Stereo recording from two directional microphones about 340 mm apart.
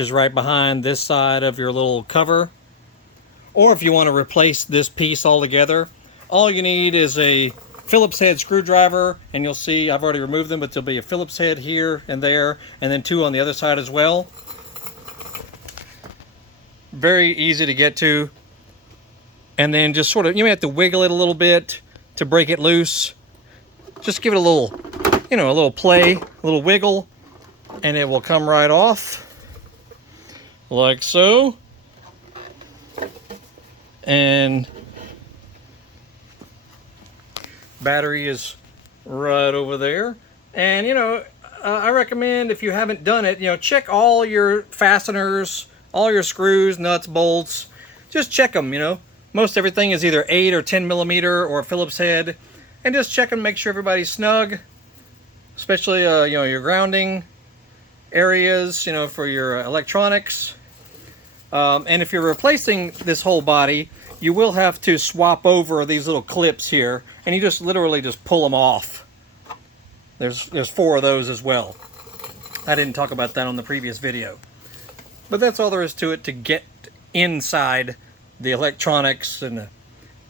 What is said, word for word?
is right behind this side of your little cover. Or if you want to replace this piece altogether, all you need is a Phillips head screwdriver, and you'll see I've already removed them, but there'll be a Phillips head here and there, and then two on the other side as well. Very easy to get to. And then just sort of, you may have to wiggle it a little bit to break it loose. Just give it a little, you know, a little play, a little wiggle, and it will come right off like so. And battery is right over there. And you know, uh, I recommend, if you haven't done it, you know, check all your fasteners, all your screws, nuts, bolts. Just check them. You know, most everything is either eight or ten millimeter or a Phillips head, and just check and make sure everybody's snug, especially uh, you know, your grounding areas, you know, for your electronics. Um, and if you're replacing this whole body, you will have to swap over these little clips here, and you just literally just pull them off. There's, there's four of those as well. I didn't talk about that on the previous video. But that's all there is to it to get inside the electronics and the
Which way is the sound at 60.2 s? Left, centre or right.
Centre.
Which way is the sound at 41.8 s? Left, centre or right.
Left.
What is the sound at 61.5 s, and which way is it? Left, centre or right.
Speech, centre.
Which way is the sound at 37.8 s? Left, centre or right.
Centre.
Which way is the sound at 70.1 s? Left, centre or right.
Centre.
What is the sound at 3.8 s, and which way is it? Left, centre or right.
Speech, left.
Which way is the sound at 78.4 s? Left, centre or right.
Centre.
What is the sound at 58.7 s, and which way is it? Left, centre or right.
Speech, centre.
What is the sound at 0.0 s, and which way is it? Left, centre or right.
Speech, centre.